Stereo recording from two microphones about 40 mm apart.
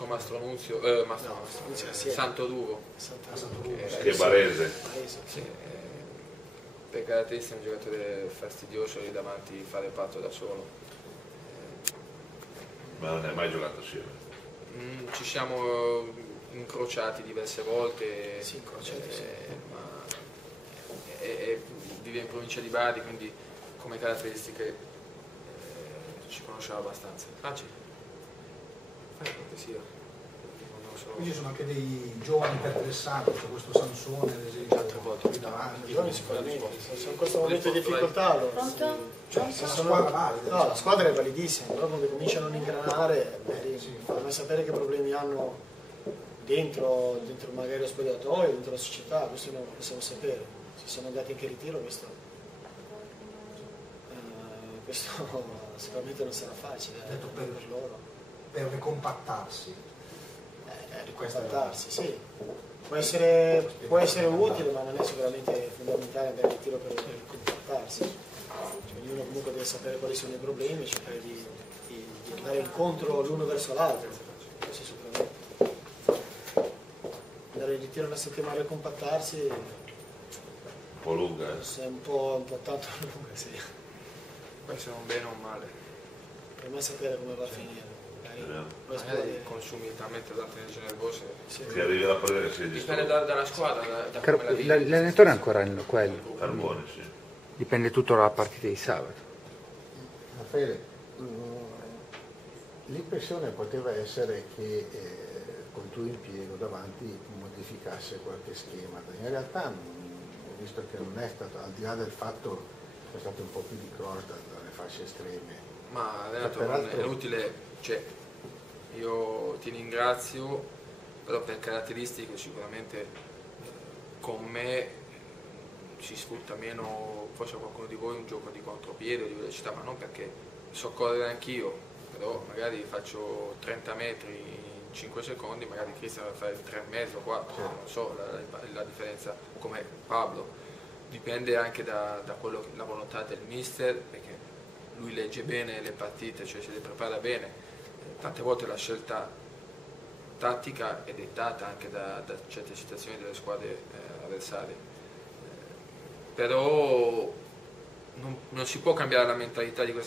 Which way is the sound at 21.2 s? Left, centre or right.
Centre.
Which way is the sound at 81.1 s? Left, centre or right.
Centre.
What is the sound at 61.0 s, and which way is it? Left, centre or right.
A man's voice, centre.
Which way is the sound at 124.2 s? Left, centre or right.
Centre.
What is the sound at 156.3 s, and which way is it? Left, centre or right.
Speech, centre.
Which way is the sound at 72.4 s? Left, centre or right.
Centre.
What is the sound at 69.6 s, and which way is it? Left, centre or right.
A man's voice, centre.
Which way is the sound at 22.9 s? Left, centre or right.
Centre.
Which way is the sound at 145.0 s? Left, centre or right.
Centre.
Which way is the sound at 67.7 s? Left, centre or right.
Centre.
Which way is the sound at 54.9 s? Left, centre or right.
Centre.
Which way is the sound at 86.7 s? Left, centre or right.
Centre.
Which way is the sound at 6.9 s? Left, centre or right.
Centre.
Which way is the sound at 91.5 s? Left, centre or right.
Centre.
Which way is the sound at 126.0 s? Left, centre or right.
Centre.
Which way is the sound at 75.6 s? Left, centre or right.
Right.